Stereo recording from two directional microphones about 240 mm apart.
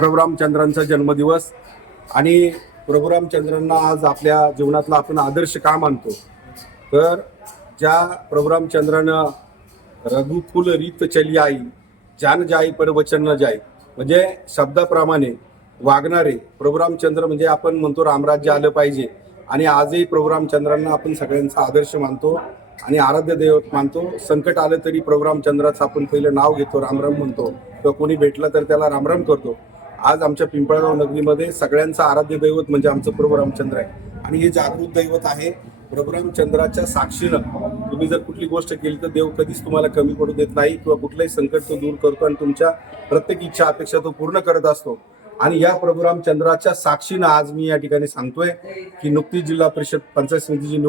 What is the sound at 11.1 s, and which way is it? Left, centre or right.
A man's voice, right.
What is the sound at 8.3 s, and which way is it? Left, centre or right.
A man's voice, right.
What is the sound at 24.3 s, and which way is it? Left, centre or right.
A man's voice, right.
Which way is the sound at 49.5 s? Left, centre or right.
Right.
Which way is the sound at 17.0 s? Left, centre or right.
Right.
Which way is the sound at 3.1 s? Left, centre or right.
Right.